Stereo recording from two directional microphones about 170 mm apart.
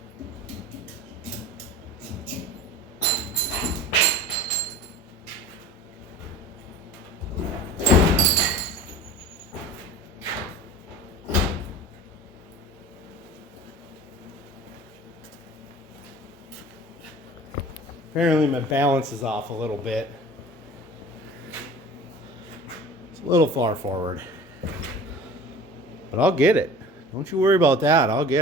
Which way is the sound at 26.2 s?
10° right (ahead or behind).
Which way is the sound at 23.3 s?
20° right (ahead or behind).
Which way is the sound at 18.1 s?
5° right (ahead or behind).